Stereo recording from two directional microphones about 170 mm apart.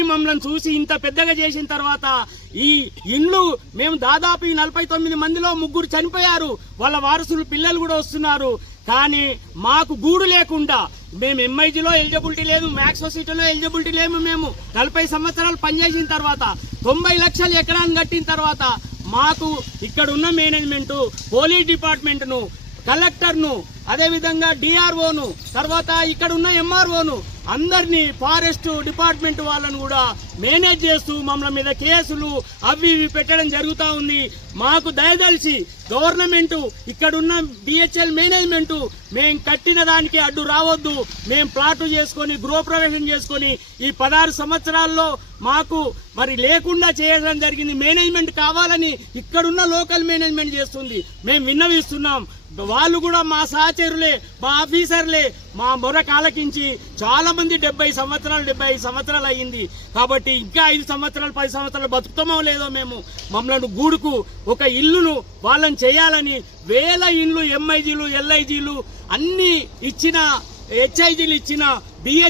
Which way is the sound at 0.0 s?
25° right (ahead or behind).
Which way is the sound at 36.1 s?
20° right (ahead or behind).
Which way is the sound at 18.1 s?
20° right (ahead or behind).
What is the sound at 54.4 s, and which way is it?
A man's voice, 25° right (ahead or behind).